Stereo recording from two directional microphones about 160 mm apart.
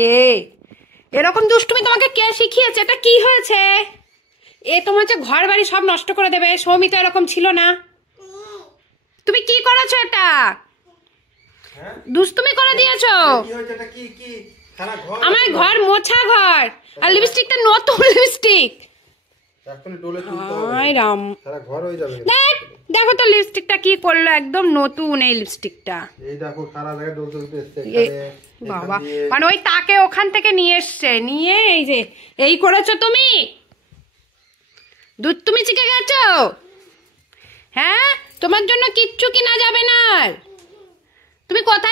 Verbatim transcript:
এই এরকম দুষ্টুমি তোমাকে কে শিখিয়েছে? এটা কি হয়েছে? এ তোমার যে ঘর বাড়ি সব নষ্ট করে দেবে। সৌমি তো এরকম ছিল না। তুমি কি করেছো? এটা দুষ্টুমি করে দিয়েছো। আমার ঘর মোছা ঘর, আর লিপস্টিকটা নতুন লিপস্টিক। দেখো তো লিপস্টিকটা কি করলো, একদম নতুন এই লিপস্টিকটা। বাবা, মানে ওই তাকে ওখান থেকে নিয়ে এসছে, নিয়ে এই যে এই করেছো তুমি। দুধ তুমি শিখে গেছো। হ্যাঁ, তোমার জন্য কিচ্ছু কিনা যাবে না। তুমি কোথায়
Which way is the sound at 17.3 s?
20° left (ahead or behind).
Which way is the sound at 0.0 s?
15° left (ahead or behind).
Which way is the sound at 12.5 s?
30° left (ahead or behind).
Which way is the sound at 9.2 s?
20° left (ahead or behind).